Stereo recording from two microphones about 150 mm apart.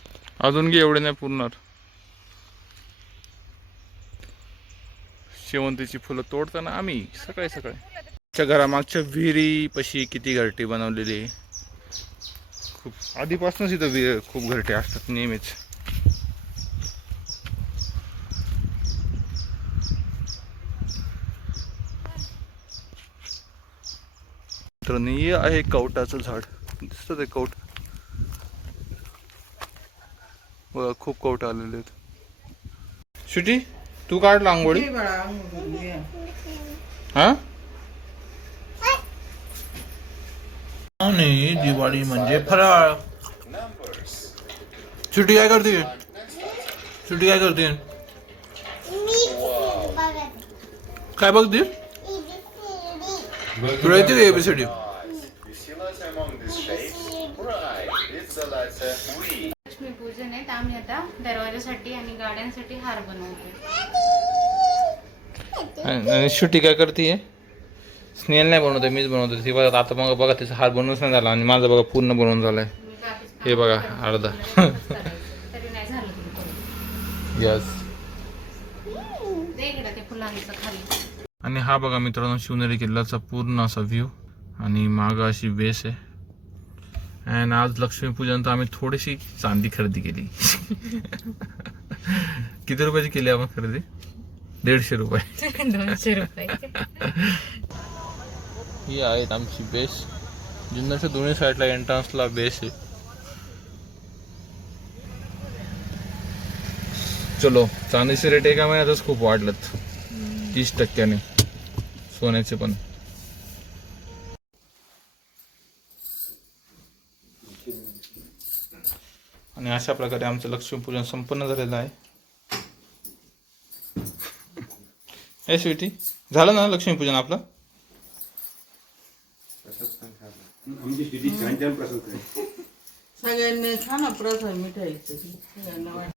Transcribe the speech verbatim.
अजून घे, एवढे नाही पुरणार. शेवंतीची फुलं तोडताना आम्ही सकाळी सकाळी. च्या घरामागच्या विहिरी पशी किती घरटी बनवलेली. खूप आधीपासूनच इथं विहीर खूप घरटे असतात नेहमीच. तर हे आहे कवटाचं झाड, दिसतं ते कवट बघा, खूप कवट आलेले आहेत. शुटी तू काढ रांगोळी. हा नाही, दिवाळी म्हणजे फराळ. शुटी काय करते? शुटी काय करते? काय बघते? तुला येते का एबीसीडी? लक्ष्मी पूजन आहे, आम्ही आता दरवाजासाठी आणि गाड्यांसाठी हार बनवतो. आणि शुटी काय करते? स्नेल नाही बनवते, मीच बनवतो. ती बघा आता मग बघा त्याचा हार बनवूच नाही झाला आणि माझा बघा पूर्ण बनवून झालाय. हे बघा अर्धा. यस. आणि हा बघा मित्रांनो शिवनेरी किल्ल्याचा पूर्ण असा व्ह्यू आणि मागं अशी बेस आहे. आणि आज लक्ष्मीपूजन तर आम्ही थोडीशी चांदी खरेदी केली. किती रुपयाची केली आपण खरेदी? दीडशे रुपये. दोनशे रुपये. ही आहेत आमची बेस. जुन्नरच्या दोन्ही साईडला एंट्रन्सला बेस आहे. चलो, चांदीचे रेट एका महिन्यातच खूप वाढलेत, तीस टक्क्याने. सोन्याचे पण. आणि अशा प्रकारे आमचं लक्ष्मीपूजन संपन्न झालेलं आहे. हे स्वीटी झालं ना लक्ष्मीपूजन आपलं? सगळ्यांनी छान प्रसाद मिठाई.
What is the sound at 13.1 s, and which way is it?
Speech, 5° left (ahead or behind).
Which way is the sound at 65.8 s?
5° left (ahead or behind).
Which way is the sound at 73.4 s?
5° left (ahead or behind).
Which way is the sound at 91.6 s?
10° right (ahead or behind).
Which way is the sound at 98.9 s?
35° right (ahead or behind).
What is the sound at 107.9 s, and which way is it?
Speech, 10° right (ahead or behind).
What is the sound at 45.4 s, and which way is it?
A man's voice, 20° right (ahead or behind).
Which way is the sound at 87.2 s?
10° right (ahead or behind).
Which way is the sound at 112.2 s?
10° right (ahead or behind).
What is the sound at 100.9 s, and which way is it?
Speech, 25° right (ahead or behind).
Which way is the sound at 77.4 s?
25° left (ahead or behind).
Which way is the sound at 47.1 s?
15° right (ahead or behind).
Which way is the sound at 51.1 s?
10° right (ahead or behind).